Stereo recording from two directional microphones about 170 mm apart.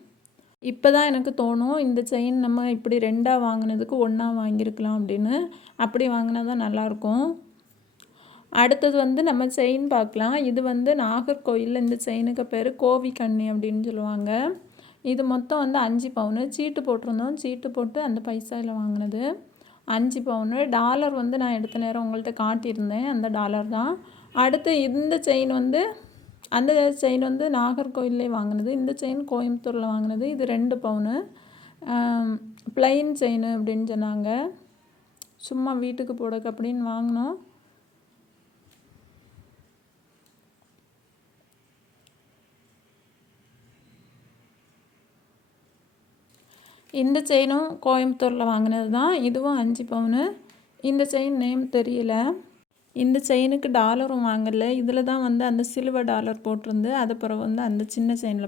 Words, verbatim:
இப்போ தான் எனக்கு தோணும் இந்த செயின் நம்ம இப்படி ரெண்டாக வாங்கினதுக்கு ஒன்றா வாங்கியிருக்கலாம் அப்படின்னு. அப்படி வாங்கினா தான் நல்லாயிருக்கும். அடுத்தது வந்து நம்ம செயின் பார்க்கலாம். இது வந்து நாகர்கோயிலில் இந்த செயினுக்கு பேர் கோவிக்கண்ணி அப்படின்னு சொல்லுவாங்க. இது மொத்தம் வந்து அஞ்சு பவுனு. சீட்டு போட்டிருந்தோம், சீட்டு போட்டு அந்த பைசாவில் வாங்கினது அஞ்சு பவுனு. டாலர் வந்து நான் எடுத்த நேரம் உங்கள்கிட்ட காட்டியிருந்தேன், அந்த டாலர் தான். அடுத்து இந்த செயின் வந்து அந்த செயின் வந்து நாகர்கோயிலே வாங்கினது. இந்த செயின் கோயம்புத்தூரில் வாங்கினது. இது ரெண்டு பவுனு ப்ளைன் செயின் அப்படின்னு சொன்னாங்க. சும்மா வீட்டுக்கு போடக்கு அப்படின்னு வாங்கினோம். இந்த செயினும் கோயம்புத்தூரில் வாங்கினது தான். இதுவும் அஞ்சு பவுனு. இந்த செயின் நேம் தெரியல. இந்த செயினுக்கு டாலரும் வாங்கலை. இதில் தான் வந்து அந்த சில்வர் டாலர் போட்டிருந்து அது பிறகு வந்து அந்த சின்ன செயினில்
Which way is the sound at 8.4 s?
35° left (ahead or behind).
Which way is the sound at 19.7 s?
30° left (ahead or behind).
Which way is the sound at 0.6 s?
45° left (ahead or behind).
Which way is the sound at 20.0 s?
30° left (ahead or behind).